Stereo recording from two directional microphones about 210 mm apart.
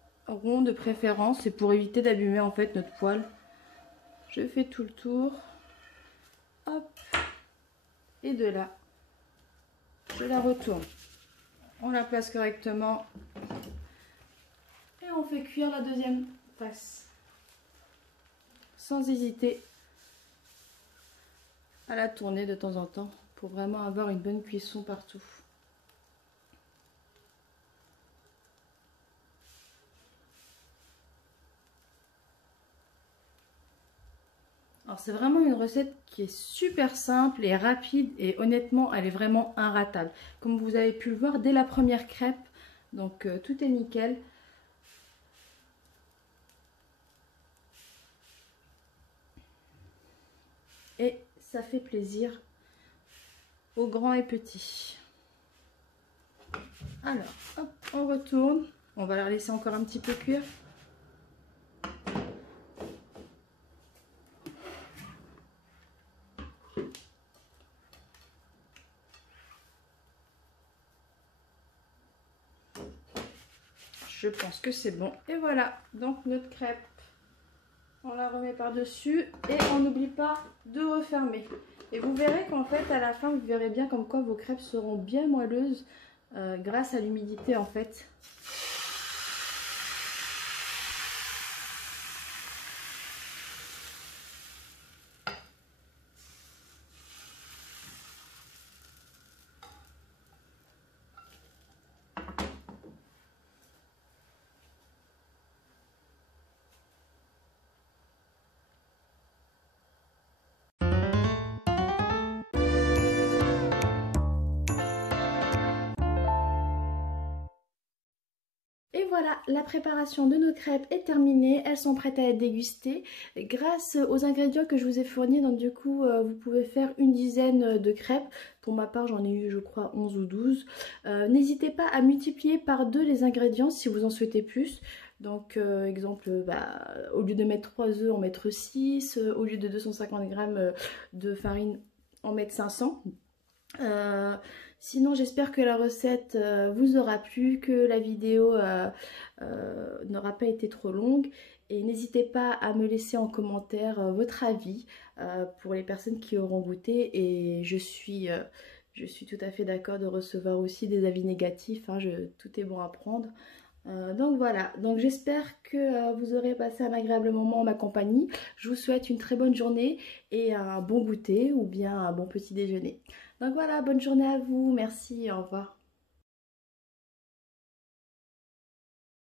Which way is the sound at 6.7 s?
50° left (ahead or behind).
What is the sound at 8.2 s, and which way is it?
Speech, 40° left (ahead or behind).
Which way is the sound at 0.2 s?
50° left (ahead or behind).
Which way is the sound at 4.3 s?
55° left (ahead or behind).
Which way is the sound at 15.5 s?
45° left (ahead or behind).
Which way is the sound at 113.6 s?
Centre (ahead or behind).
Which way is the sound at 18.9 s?
55° left (ahead or behind).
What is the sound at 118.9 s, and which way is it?
Speech, 50° left (ahead or behind).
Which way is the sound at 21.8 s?
50° left (ahead or behind).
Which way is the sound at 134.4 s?
50° left (ahead or behind).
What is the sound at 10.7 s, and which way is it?
Speech, 40° left (ahead or behind).